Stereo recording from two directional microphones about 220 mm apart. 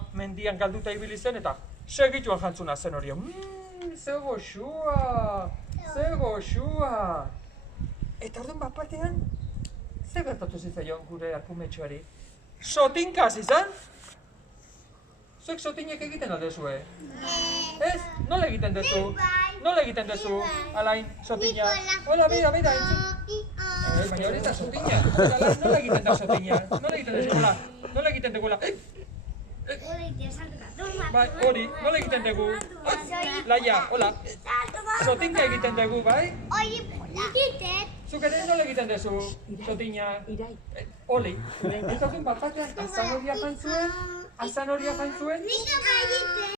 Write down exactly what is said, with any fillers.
mendian galduta ibili zen eta segituan jantzuna zen hori. Mmm, ze goxua, ze goxua. Eta orduan bat batean, ze gertatu zitzaion gure arkumetxoari? Sotinkaz izan? Zuek sotinek egiten aldezue? Ez? Nola egiten dezu? Nola egiten dezu? Alain, sotina. Hola, bida, bida, entzun. Baina hori ez da sotina. Nola egiten da sotina? Nola egiten dezula? Nola egiten degula? Bai, hori, nola egiten dugu? Laia, hola. Sotinka egiten dugu, bai? Hori, egiten. Zuk ere nola egiten dezu? Sotina. Irai. Oli. Eta zuen bat batean, azan horia jantzuen? Azan horia jantzuen?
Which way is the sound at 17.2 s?
30° left (ahead or behind).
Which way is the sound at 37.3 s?
10° right (ahead or behind).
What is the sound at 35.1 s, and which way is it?
A woman's voice, 50° right (ahead or behind).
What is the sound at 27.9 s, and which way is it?
A man's voice, 45° right (ahead or behind).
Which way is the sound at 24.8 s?
20° left (ahead or behind).